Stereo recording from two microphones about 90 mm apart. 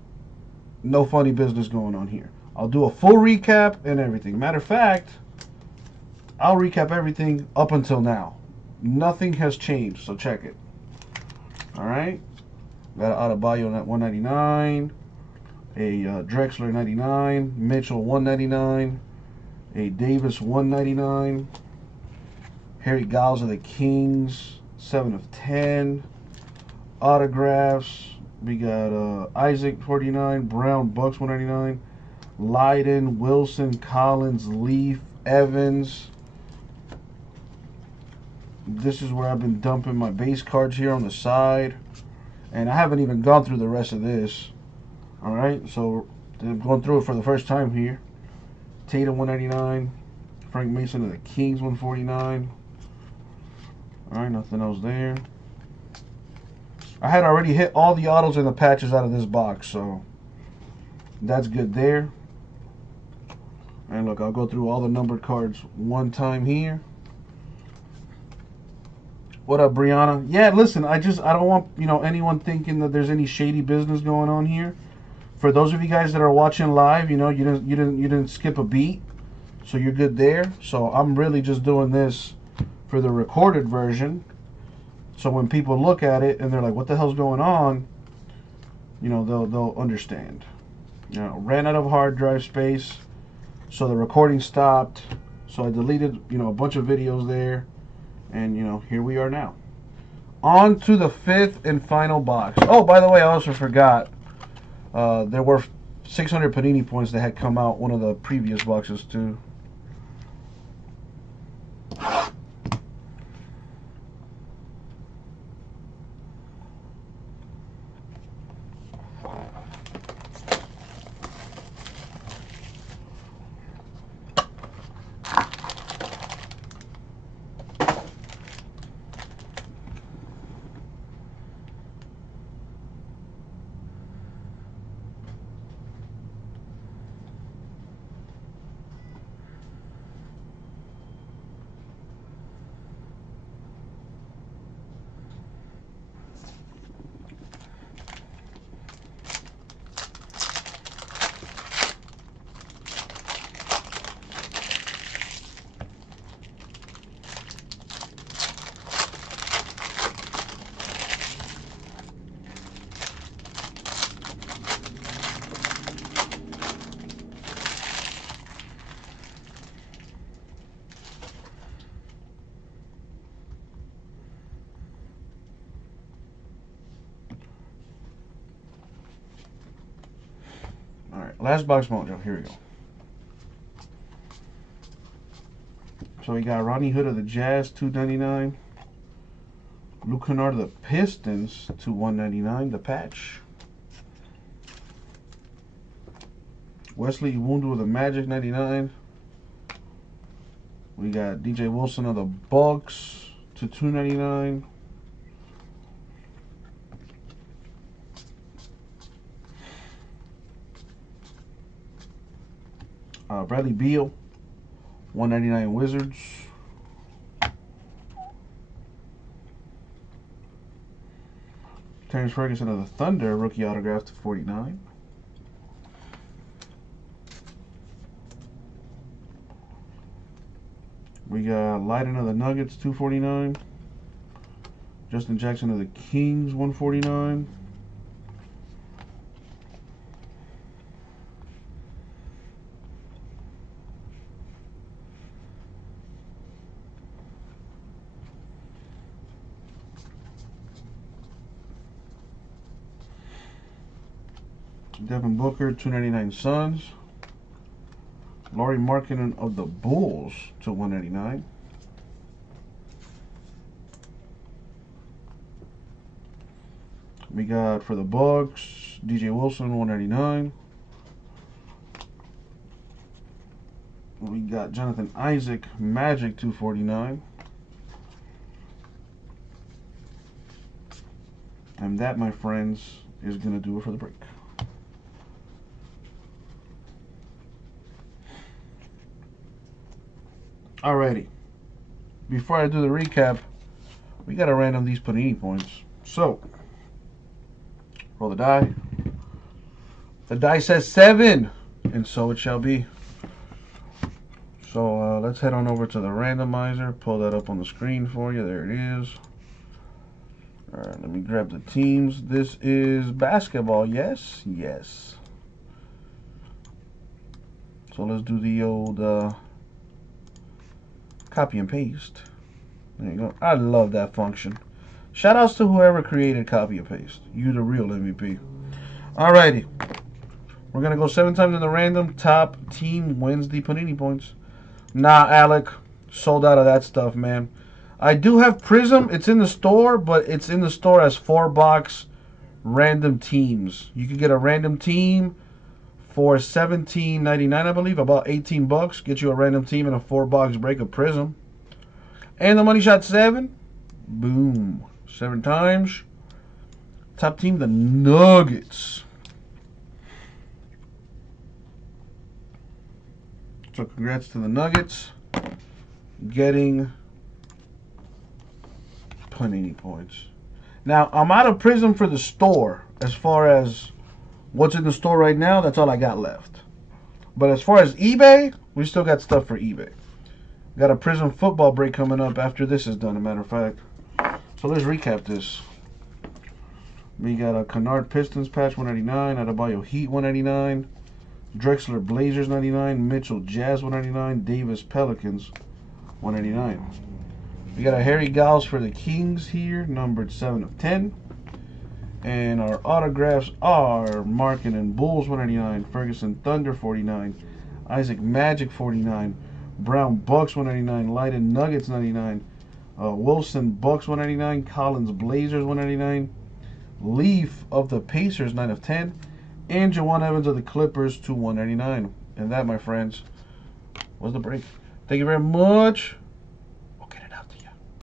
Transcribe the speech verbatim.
no funny business going on here. I'll do a full recap and everything. Matter of fact, I'll recap everything up until now. Nothing has changed, so check it. All right, got an Adebayo at one ninety-nine, a uh, Drexler ninety-nine, Mitchell one ninety-nine, a Davis one ninety-nine, Harry Giles of the Kings seven of ten, autographs. We got uh, Isaac forty-nine, Brown Bucks one ninety-nine, Leiden, Wilson, Collins, Leaf, Evans. This is where I've been dumping my base cards here on the side, and I haven't even gone through the rest of this. All right, so I'm going through it for the first time here. Tatum one ninety-nine, Frank Mason of the Kings one forty-nine. All right, nothing else there. I had already hit all the autos and the patches out of this box, so that's good there. And look, I'll go through all the numbered cards one time here. What up, Brianna? Yeah, listen, I just, I don't want, you know, anyone thinking that there's any shady business going on here. For those of you guys that are watching live, you know, you didn't, you didn't, you didn't skip a beat, so you're good there. So I'm really just doing this for the recorded version. So when people look at it and they're like, what the hell's going on? You know, they'll, they'll understand. You know, ran out of hard drive space, so the recording stopped. So I deleted, you know, a bunch of videos there. And, you know, here we are now. On to the fifth and final box. Oh, by the way, I also forgot. Uh, there were six hundred Panini points that had come out one of the previous boxes, too. Last box mojo, here we go. So we got Ronnie Hood of the Jazz, two ninety-nine. Luke Kennard of the Pistons, to one ninety-nine, the patch. Wesley Iwundu of the Magic, ninety-nine. We got D J Wilson of the Bucks, to two ninety-nine. Uh, Bradley Beal, one ninety-nine Wizards. Terrence Ferguson of the Thunder, rookie autograph to forty-nine. We got Leiden of the Nuggets, two forty-nine. Justin Jackson of the Kings, one forty-nine. Devin Booker, two ninety-nine Suns. Lauri Markkanen of the Bulls to one ninety-nine. We got for the Bucks, D J Wilson, one ninety-nine. We got Jonathan Isaac, Magic, two forty-nine. And that, my friends, is going to do it for the break. Alrighty, before I do the recap, we gotta random these Panini points. So, roll the die. The die says seven, and so it shall be. So uh, let's head on over to the randomizer. Pull that up on the screen for you. There it is. Alright, let me grab the teams. This is basketball. Yes, yes. So let's do the old uh, copy and paste. There you go. I love that function. Shout outs to whoever created copy and paste. You the real M V P. Alrighty. We're going to go seven times in the random. Top team wins the Panini points. Nah, Alec. Sold out of that stuff, man. I do have Prism. It's in the store, but it's in the store as four box random teams. You can get a random team for seventeen ninety-nine, I believe, about eighteen bucks. Get you a random team and a four box break of Prism. And the money shot seven. Boom. Seven times. Top team, the Nuggets. So congrats to the Nuggets getting Panini points. Now, I'm out of Prism for the store as far as what's in the store right now. That's all I got left. But as far as eBay, we still got stuff for eBay. Got a Prism football break coming up after this is done, as a matter of fact. So let's recap this. We got a Kennard Pistons patch, one ninety-nine. Adebayo Heat, one ninety-nine. Drexler Blazers, ninety-nine. Mitchell Jazz, one ninety-nine. Davis Pelicans, one ninety-nine. We got a Harry Giles for the Kings here, numbered seven of ten. And our autographs are Markkanen Bulls, one ninety-nine. Ferguson Thunder, forty-nine. Isaac Magic, forty-nine. Brown Bucks, one ninety-nine. Leiden Nuggets, ninety-nine. Uh, Wilson Bucks, one ninety-nine. Collins Blazers, one ninety-nine. Leaf of the Pacers, nine of ten. And Jawan Evans of the Clippers to one ninety-nine. And that, my friends, was the break. Thank you very much.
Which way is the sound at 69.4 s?
5° left (ahead or behind).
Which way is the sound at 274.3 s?
5° left (ahead or behind).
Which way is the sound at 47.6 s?
5° left (ahead or behind).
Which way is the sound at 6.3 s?
5° left (ahead or behind).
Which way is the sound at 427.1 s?
10° left (ahead or behind).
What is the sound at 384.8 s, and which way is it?
Speech, 5° left (ahead or behind).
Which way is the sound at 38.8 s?
5° left (ahead or behind).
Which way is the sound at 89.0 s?
5° left (ahead or behind).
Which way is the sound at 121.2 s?
5° right (ahead or behind).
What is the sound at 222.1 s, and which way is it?
Speech, 5° left (ahead or behind).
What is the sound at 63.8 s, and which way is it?
Speech, 5° left (ahead or behind).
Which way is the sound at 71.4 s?
5° left (ahead or behind).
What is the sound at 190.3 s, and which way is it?
Speech, centre (ahead or behind).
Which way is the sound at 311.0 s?
20° left (ahead or behind).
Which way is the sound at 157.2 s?
Centre (ahead or behind).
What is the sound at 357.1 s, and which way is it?
Speech, 15° left (ahead or behind).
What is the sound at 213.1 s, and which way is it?
Speech, 5° left (ahead or behind).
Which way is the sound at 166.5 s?
10° right (ahead or behind).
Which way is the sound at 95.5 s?
5° left (ahead or behind).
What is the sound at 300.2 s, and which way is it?
Speech, 10° left (ahead or behind).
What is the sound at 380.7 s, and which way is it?
Speech, 10° left (ahead or behind).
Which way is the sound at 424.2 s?
15° left (ahead or behind).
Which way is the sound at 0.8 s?
10° left (ahead or behind).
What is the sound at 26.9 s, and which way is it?
Speech, 5° left (ahead or behind).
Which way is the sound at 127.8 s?
Centre (ahead or behind).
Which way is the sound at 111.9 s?
5° right (ahead or behind).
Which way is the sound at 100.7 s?
15° left (ahead or behind).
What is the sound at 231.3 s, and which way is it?
Speech, 5° left (ahead or behind).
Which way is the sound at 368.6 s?
5° left (ahead or behind).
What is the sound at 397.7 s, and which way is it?
Speech, 5° left (ahead or behind).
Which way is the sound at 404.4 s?
Centre (ahead or behind).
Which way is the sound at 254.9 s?
5° left (ahead or behind).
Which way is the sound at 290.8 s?
5° left (ahead or behind).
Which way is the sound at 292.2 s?
10° left (ahead or behind).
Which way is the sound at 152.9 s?
5° right (ahead or behind).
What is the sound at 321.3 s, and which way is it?
Speech, 20° left (ahead or behind).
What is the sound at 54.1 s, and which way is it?
Speech, 5° left (ahead or behind).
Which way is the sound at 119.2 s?
5° right (ahead or behind).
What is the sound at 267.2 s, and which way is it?
Speech, 5° left (ahead or behind).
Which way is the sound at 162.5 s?
5° right (ahead or behind).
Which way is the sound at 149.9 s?
5° right (ahead or behind).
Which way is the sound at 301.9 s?
15° left (ahead or behind).